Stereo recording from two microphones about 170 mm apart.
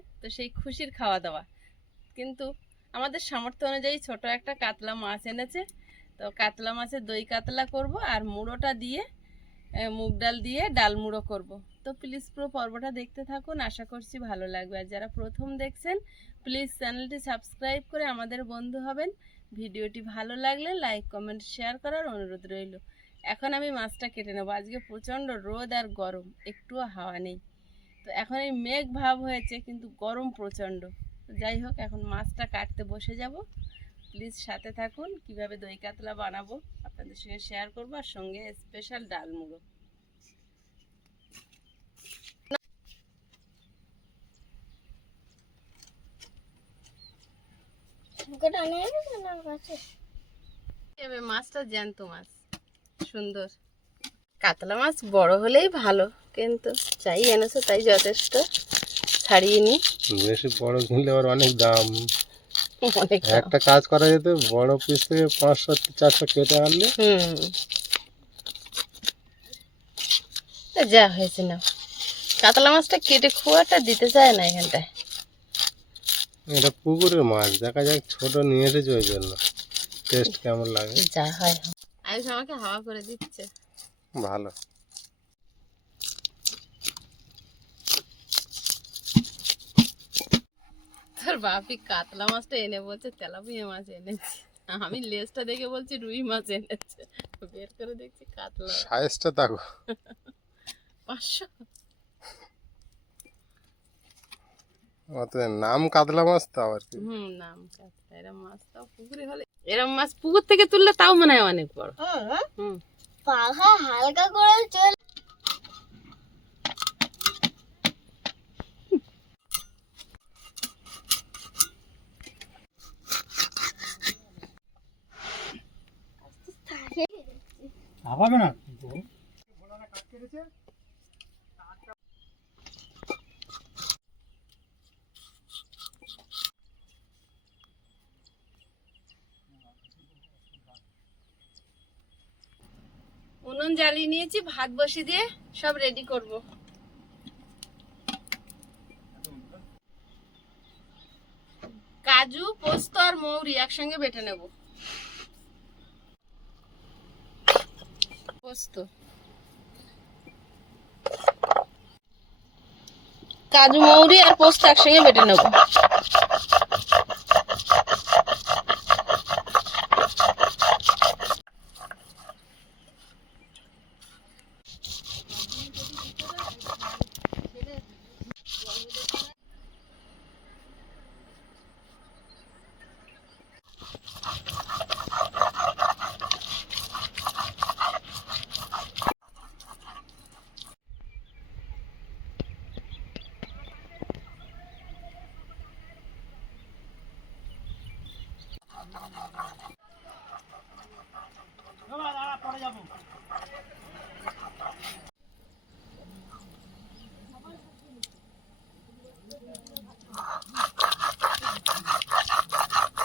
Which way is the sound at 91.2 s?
Centre (ahead or behind).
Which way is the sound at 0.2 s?
Centre (ahead or behind).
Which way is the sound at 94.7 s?
Centre (ahead or behind).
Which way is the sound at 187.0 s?
10° right (ahead or behind).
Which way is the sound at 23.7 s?
Centre (ahead or behind).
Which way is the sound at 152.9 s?
10° right (ahead or behind).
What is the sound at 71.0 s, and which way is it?
Speech, 5° left (ahead or behind).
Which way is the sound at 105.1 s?
Centre (ahead or behind).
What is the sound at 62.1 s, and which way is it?
Rattle, 10° right (ahead or behind).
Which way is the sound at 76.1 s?
5° right (ahead or behind).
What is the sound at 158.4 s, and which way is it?
A woman's voice, centre (ahead or behind).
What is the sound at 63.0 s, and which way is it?
Speech, 5° left (ahead or behind).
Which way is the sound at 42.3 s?
Centre (ahead or behind).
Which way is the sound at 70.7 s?
Centre (ahead or behind).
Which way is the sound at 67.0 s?
5° left (ahead or behind).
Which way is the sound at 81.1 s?
Centre (ahead or behind).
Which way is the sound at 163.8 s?
Centre (ahead or behind).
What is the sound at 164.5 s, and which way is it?
A woman's voice, 20° right (ahead or behind).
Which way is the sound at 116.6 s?
15° right (ahead or behind).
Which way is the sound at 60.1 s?
15° right (ahead or behind).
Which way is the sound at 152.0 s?
10° right (ahead or behind).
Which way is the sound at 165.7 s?
Centre (ahead or behind).